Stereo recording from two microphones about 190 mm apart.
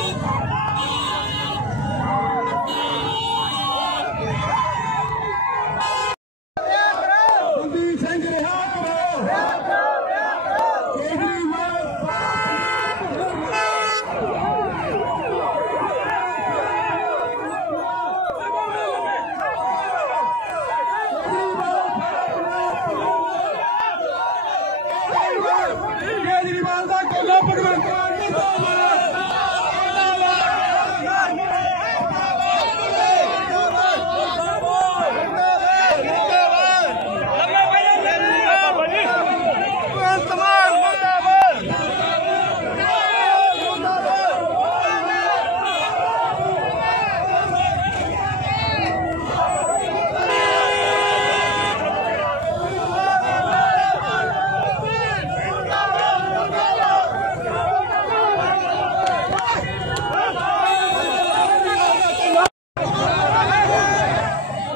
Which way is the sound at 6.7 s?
55° left (ahead or behind).